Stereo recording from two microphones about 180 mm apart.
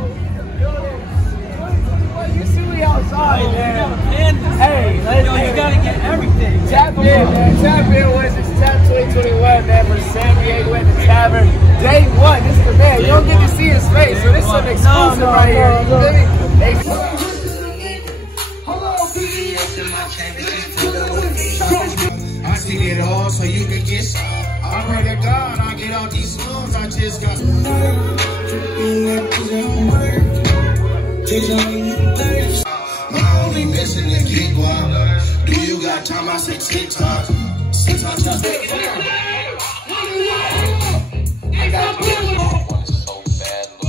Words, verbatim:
You see me outside, oh, man. Hey, let's Yo, you gotta get everything. Tap in, man. Tap in Wizards. Tap twenty twenty-one, man, for San Diego at the Tavern. Day one. This is the man. You don't get to see his face, so this is an exclusive no, no, right here. No, no. Hey. I seen it all, so you can get some. I pray to God I get out these slums. I just got. My only mission is get guap. Do you got time? I say TikTok. TikTok just take it down. I got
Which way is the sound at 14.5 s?
Centre (ahead or behind).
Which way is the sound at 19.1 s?
60° left (ahead or behind).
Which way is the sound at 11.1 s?
5° left (ahead or behind).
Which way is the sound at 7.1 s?
60° left (ahead or behind).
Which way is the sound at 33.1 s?
65° left (ahead or behind).